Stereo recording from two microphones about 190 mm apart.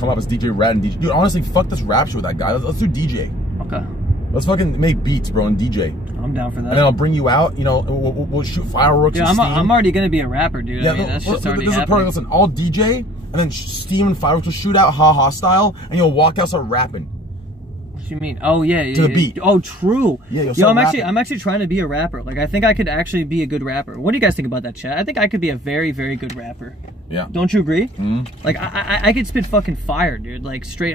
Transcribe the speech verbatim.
Come up as D J Red and D J. Dude, honestly, fuck this rap shit with that guy. Let's, let's do D J. Okay. Let's fucking make beats, bro, and D J. I'm down for that. And then I'll bring you out. You know, we'll, we'll, we'll shoot fireworks. Yeah, I'm, I'm already gonna be a rapper, dude. Yeah, I mean, that's just already this happening. Is listen, I'll D J, and then steam and fireworks will shoot out, ha ha style, and you'll walk out, start rapping. What do you mean? Oh yeah, yeah to the beat. Oh, true. Yeah, you'll Yo, I'm rapping. actually, I'm actually trying to be a rapper. Like, I think I could actually be a good rapper. What do you guys think about that, chat? I think I could be a very, very good rapper. Yeah. Don't you agree? Mm-hmm. Like, I, I, I could spit fucking fire, dude. Like, straight.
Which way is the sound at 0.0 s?
20° left (ahead or behind).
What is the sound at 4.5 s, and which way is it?
Speech, 20° left (ahead or behind).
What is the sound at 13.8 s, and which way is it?
Speech, 25° left (ahead or behind).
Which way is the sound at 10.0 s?
5° right (ahead or behind).